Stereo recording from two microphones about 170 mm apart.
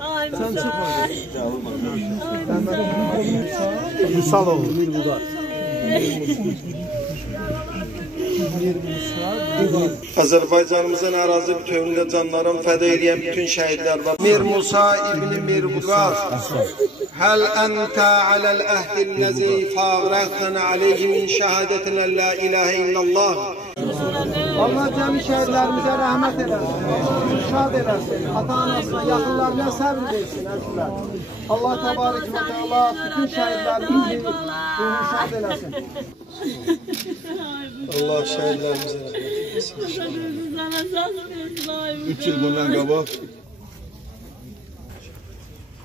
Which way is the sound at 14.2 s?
25° right (ahead or behind).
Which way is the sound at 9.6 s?
25° right (ahead or behind).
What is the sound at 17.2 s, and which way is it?
A man's voice, 35° right (ahead or behind).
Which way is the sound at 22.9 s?
40° right (ahead or behind).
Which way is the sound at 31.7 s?
10° right (ahead or behind).